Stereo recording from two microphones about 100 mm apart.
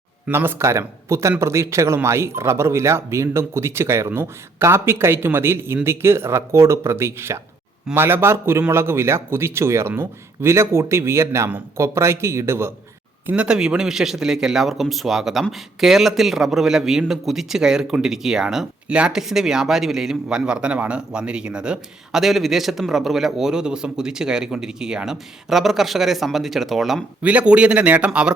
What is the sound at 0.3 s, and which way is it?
Speech, 25° right (ahead or behind).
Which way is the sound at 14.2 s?
5° right (ahead or behind).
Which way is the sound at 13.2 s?
10° right (ahead or behind).